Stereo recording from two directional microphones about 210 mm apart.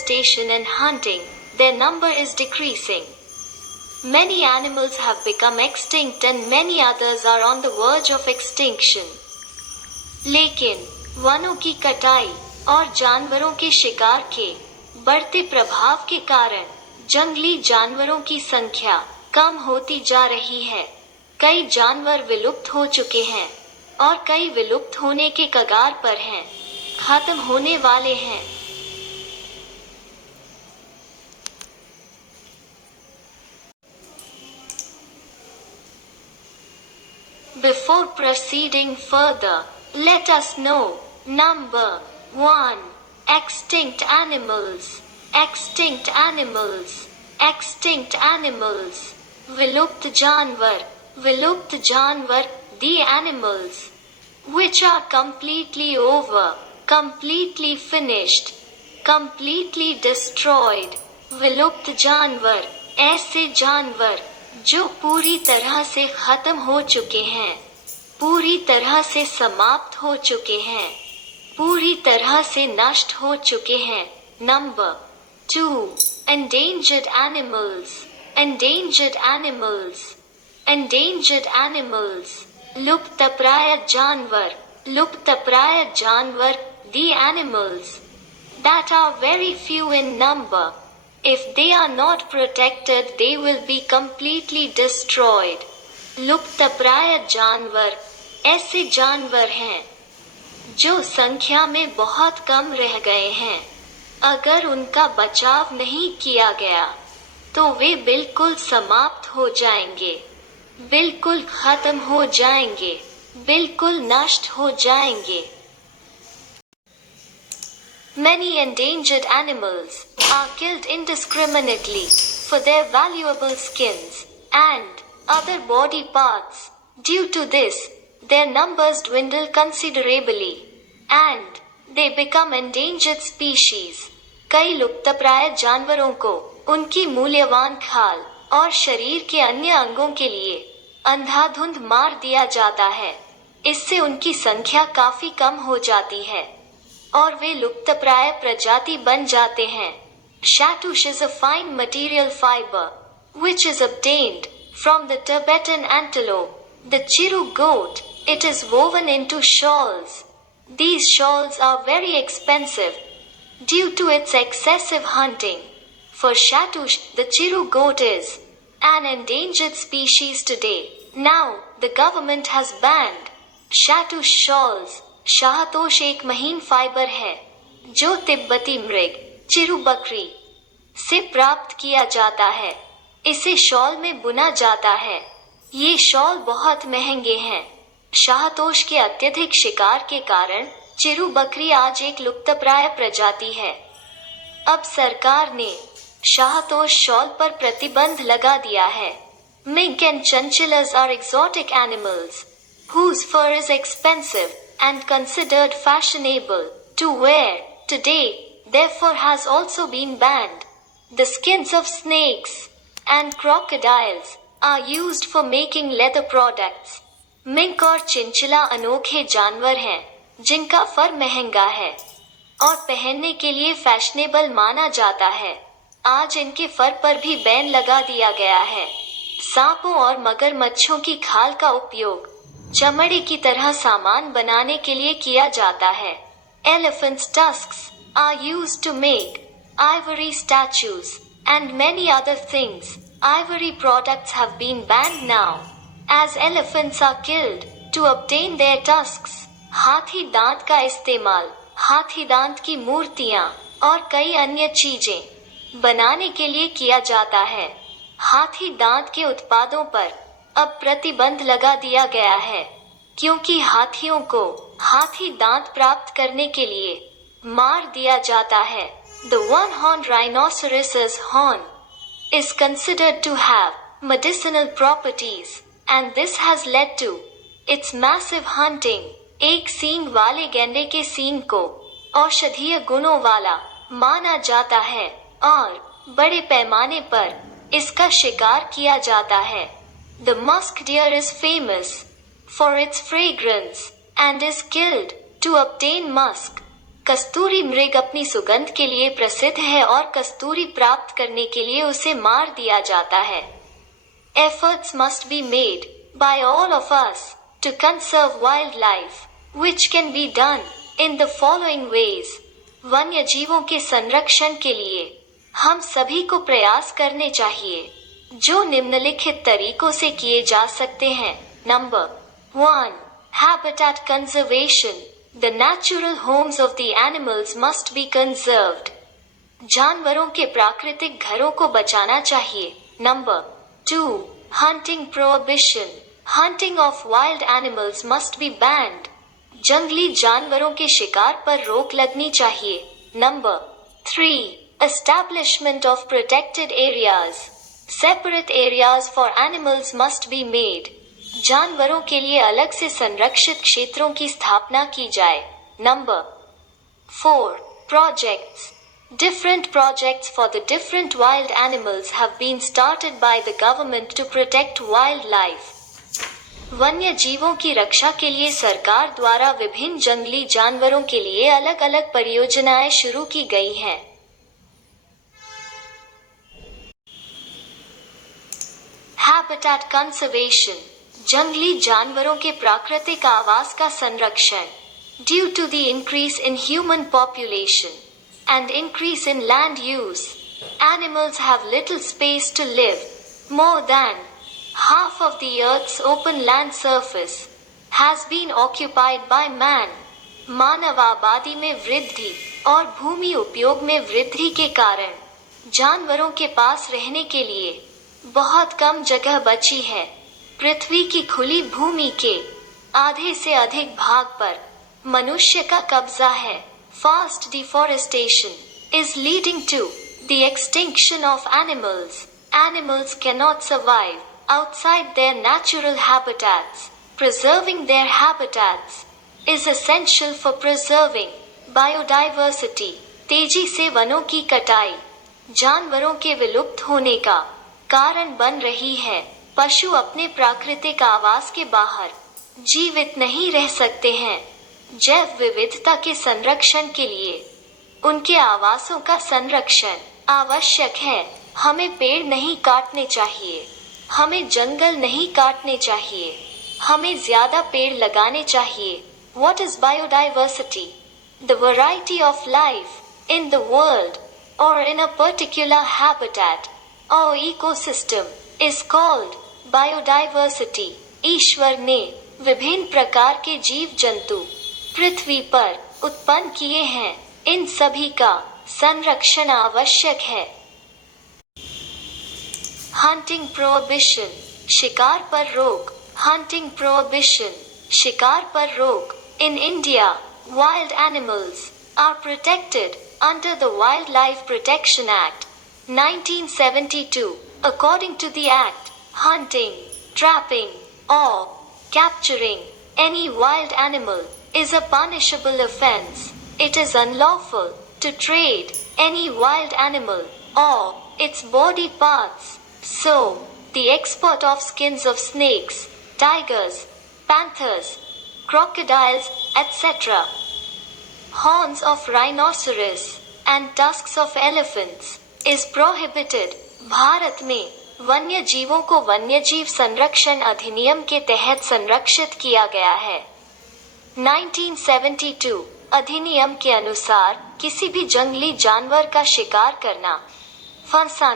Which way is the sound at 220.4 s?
30° right (ahead or behind).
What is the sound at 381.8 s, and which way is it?
A woman's voice, 25° right (ahead or behind).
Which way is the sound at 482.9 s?
30° right (ahead or behind).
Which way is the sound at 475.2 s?
25° right (ahead or behind).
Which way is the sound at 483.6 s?
30° right (ahead or behind).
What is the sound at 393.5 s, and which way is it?
A woman's voice, 25° right (ahead or behind).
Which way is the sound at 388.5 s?
25° right (ahead or behind).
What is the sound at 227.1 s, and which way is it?
A woman's voice, 30° right (ahead or behind).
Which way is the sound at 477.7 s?
30° right (ahead or behind).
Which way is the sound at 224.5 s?
25° right (ahead or behind).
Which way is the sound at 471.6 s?
25° right (ahead or behind).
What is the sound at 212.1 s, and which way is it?
A woman's voice, 25° right (ahead or behind).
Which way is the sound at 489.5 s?
30° right (ahead or behind).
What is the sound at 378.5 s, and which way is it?
Typing, 50° right (ahead or behind).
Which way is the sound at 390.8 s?
20° right (ahead or behind).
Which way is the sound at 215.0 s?
30° right (ahead or behind).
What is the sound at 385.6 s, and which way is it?
Speech, 30° right (ahead or behind).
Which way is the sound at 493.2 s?
25° right (ahead or behind).